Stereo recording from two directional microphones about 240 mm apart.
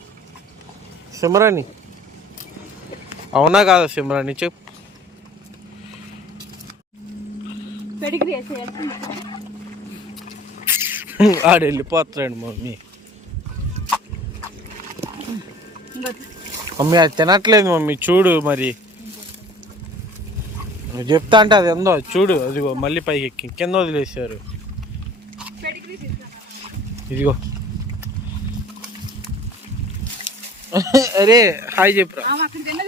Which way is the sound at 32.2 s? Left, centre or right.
Right.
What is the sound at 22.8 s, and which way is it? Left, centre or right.
Speech, centre.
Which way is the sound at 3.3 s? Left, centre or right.
Centre.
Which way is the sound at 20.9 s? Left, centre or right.
Centre.